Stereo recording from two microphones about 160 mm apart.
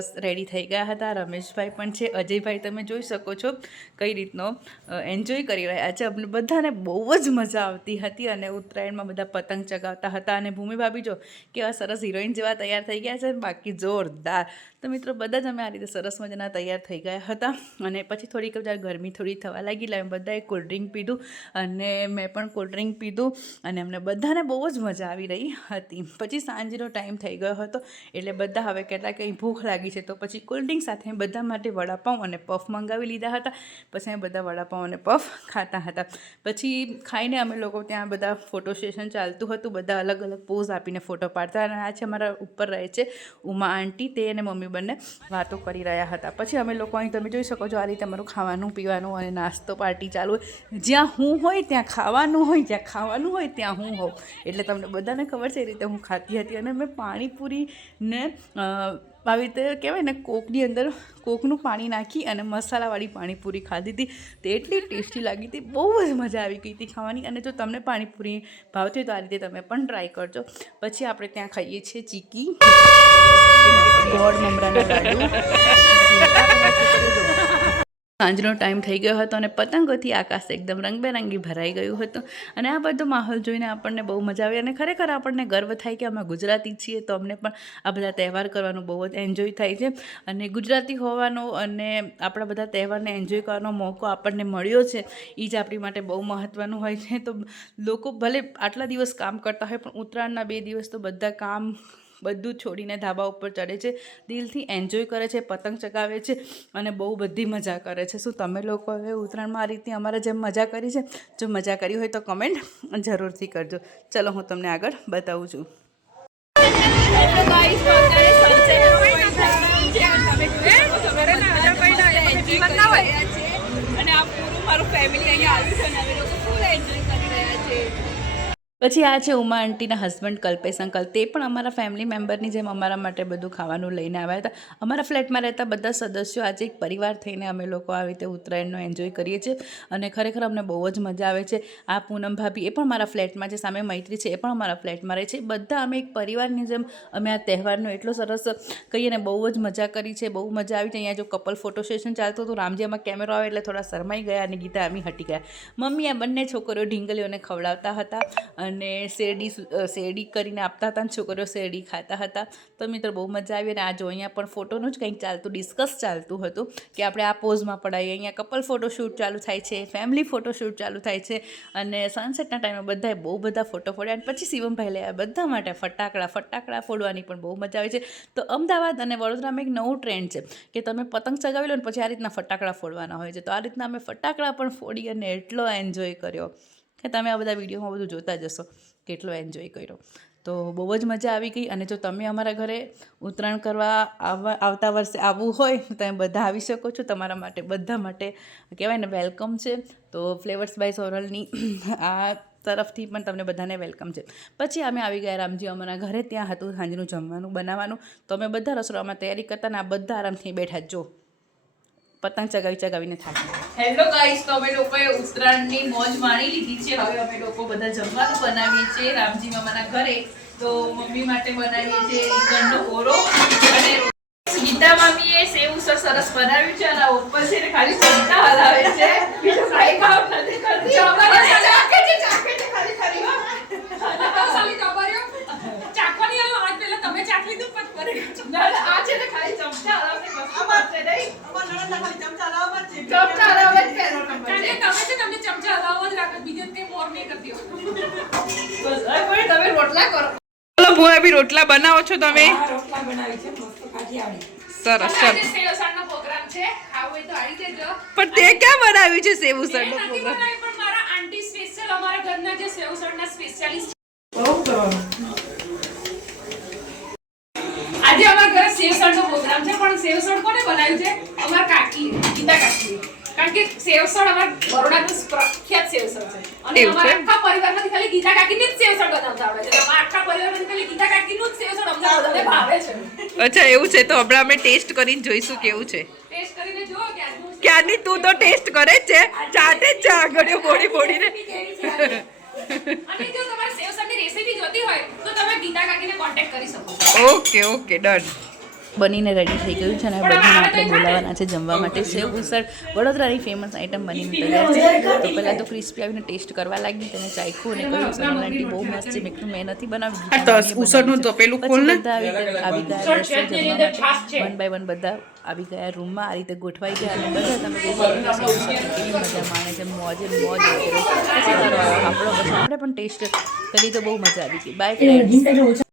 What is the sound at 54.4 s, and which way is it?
A woman's voice, 15° right (ahead or behind).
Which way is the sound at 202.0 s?
25° left (ahead or behind).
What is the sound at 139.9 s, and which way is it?
Speech, centre (ahead or behind).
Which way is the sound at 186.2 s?
5° right (ahead or behind).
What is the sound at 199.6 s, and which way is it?
Speech, 10° left (ahead or behind).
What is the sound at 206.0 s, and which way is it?
Speech, 10° right (ahead or behind).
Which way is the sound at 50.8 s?
5° right (ahead or behind).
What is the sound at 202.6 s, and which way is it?
Speech, 10° right (ahead or behind).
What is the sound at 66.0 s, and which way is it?
Speech, centre (ahead or behind).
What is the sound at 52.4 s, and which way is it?
Speech, 5° left (ahead or behind).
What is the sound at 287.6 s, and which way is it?
A woman's voice, 5° left (ahead or behind).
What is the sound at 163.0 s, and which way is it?
A woman's voice, 5° right (ahead or behind).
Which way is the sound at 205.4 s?
10° left (ahead or behind).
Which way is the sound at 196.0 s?
5° left (ahead or behind).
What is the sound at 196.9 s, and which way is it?
Speech, 10° right (ahead or behind).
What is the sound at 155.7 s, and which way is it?
Speech, 5° left (ahead or behind).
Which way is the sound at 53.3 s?
5° right (ahead or behind).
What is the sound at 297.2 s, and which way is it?
Speech, 5° right (ahead or behind).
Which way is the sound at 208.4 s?
5° right (ahead or behind).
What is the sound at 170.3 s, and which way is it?
Speech, 10° left (ahead or behind).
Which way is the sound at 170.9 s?
Centre (ahead or behind).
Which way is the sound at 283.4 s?
Centre (ahead or behind).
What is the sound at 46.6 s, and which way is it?
Speech, 5° right (ahead or behind).